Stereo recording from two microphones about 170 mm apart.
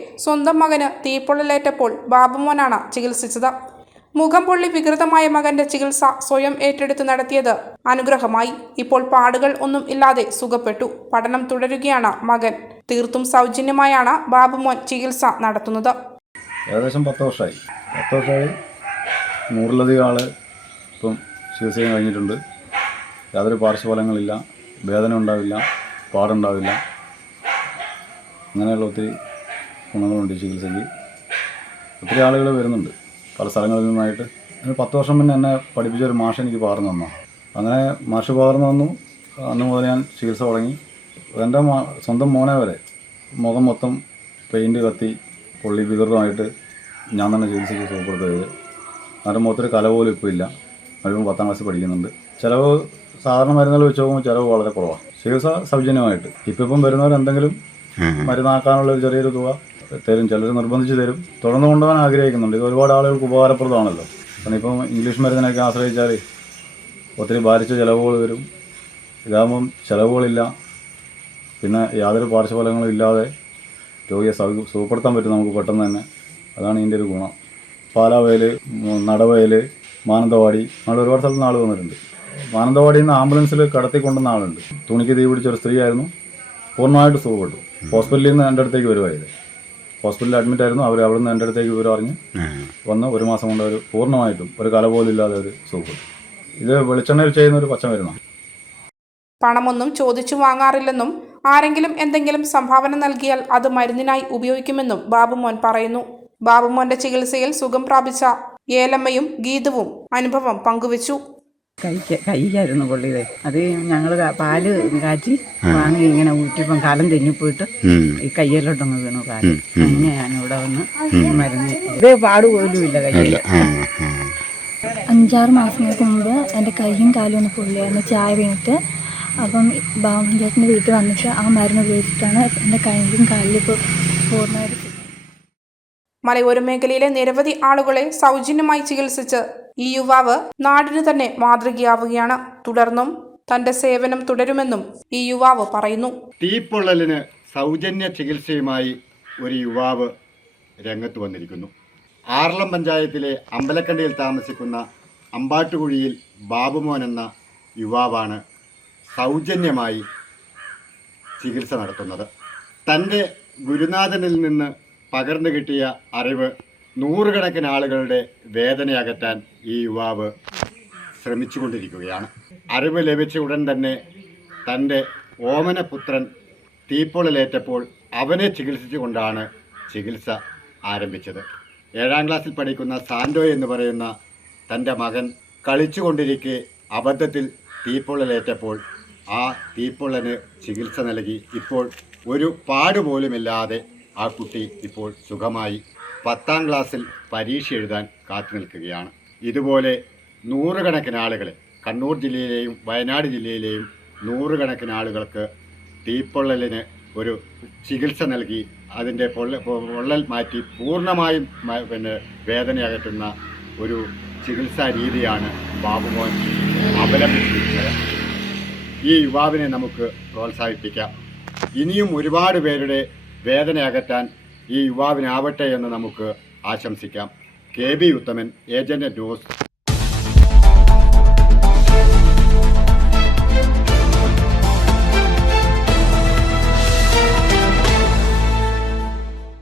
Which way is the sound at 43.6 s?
10° left (ahead or behind).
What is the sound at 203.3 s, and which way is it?
A man's voice, 5° left (ahead or behind).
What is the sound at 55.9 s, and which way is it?
Speech, 25° left (ahead or behind).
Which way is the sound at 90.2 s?
25° left (ahead or behind).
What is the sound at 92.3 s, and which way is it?
Speech, centre (ahead or behind).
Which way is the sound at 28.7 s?
5° left (ahead or behind).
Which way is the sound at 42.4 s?
30° left (ahead or behind).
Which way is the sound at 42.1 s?
10° left (ahead or behind).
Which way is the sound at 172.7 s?
5° left (ahead or behind).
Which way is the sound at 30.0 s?
10° left (ahead or behind).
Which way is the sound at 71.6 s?
20° left (ahead or behind).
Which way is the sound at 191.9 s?
Centre (ahead or behind).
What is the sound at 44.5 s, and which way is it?
Speech, 25° left (ahead or behind).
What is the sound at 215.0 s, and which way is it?
Speech, 5° left (ahead or behind).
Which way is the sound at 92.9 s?
30° left (ahead or behind).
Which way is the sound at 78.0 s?
25° left (ahead or behind).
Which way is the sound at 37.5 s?
25° left (ahead or behind).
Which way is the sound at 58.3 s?
25° left (ahead or behind).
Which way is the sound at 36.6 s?
10° left (ahead or behind).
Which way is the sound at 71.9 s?
20° left (ahead or behind).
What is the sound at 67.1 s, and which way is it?
Speech, 20° left (ahead or behind).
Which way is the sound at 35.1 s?
5° left (ahead or behind).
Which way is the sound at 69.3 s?
25° left (ahead or behind).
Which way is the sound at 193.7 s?
Centre (ahead or behind).